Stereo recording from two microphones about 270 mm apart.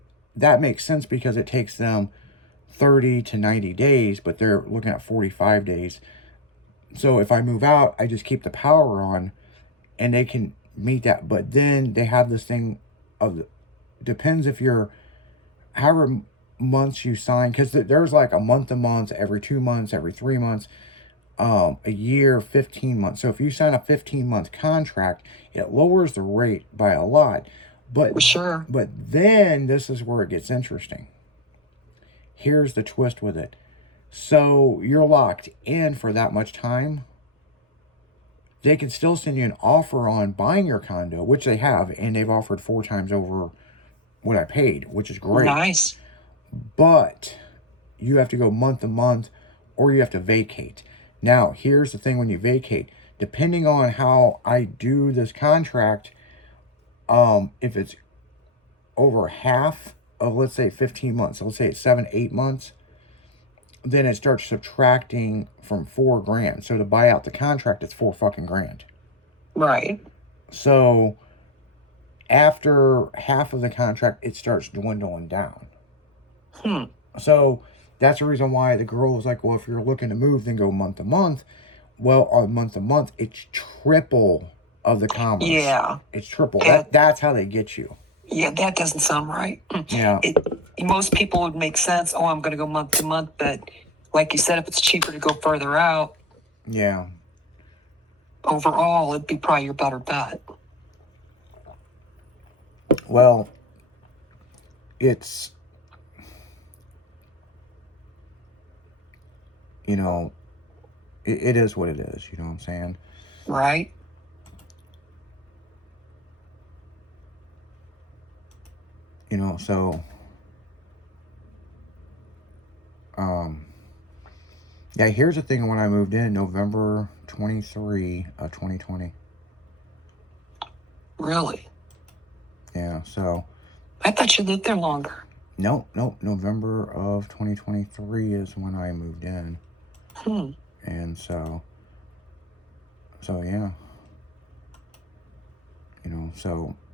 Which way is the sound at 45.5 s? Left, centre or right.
Centre.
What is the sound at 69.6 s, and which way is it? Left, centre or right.
A man's voice, centre.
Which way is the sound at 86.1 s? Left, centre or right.
Centre.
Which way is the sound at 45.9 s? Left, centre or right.
Centre.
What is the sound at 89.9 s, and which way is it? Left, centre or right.
Speech, centre.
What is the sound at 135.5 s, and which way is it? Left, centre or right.
Speech, centre.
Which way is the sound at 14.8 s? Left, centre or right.
Centre.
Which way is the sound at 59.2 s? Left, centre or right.
Centre.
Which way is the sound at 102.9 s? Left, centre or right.
Centre.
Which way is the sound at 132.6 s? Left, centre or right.
Centre.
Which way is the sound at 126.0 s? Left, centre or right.
Centre.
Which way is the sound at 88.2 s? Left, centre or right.
Centre.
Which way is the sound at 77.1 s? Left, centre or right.
Left.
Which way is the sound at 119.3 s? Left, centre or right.
Centre.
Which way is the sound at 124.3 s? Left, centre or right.
Centre.